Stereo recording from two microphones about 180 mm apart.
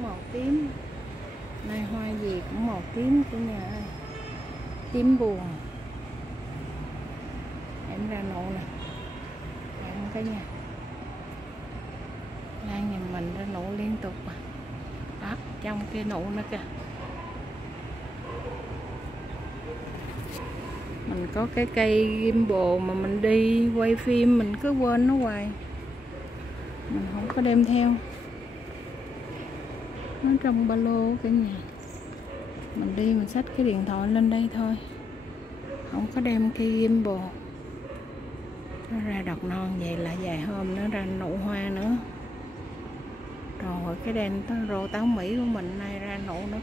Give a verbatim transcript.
Màu tím. Này hoa gì cũng màu tím của nhà ơi. Tím buồn. Em ra nụ nè. Em cái nha. Lan nhà mình ra nụ liên tục mà. Đó, trong kia nụ nữa kìa. Mình có cái cây gimbal mà mình đi quay phim mình cứ quên nó hoài. Mình không có đem theo. Nó trong ba lô cả nhà. Mình đi mình xách cái điện thoại lên đây thôi. Không có đem cây gimbal. Nó ra đọt non vậy là vài hôm nó ra nụ hoa nữa. Rồi cái đèn rô táo Mỹ của mình nay ra nụ nữa.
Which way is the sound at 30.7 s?
55° left (ahead or behind).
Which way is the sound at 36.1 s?
20° left (ahead or behind).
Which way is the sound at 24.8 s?
10° left (ahead or behind).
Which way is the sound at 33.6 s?
35° left (ahead or behind).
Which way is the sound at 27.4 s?
35° left (ahead or behind).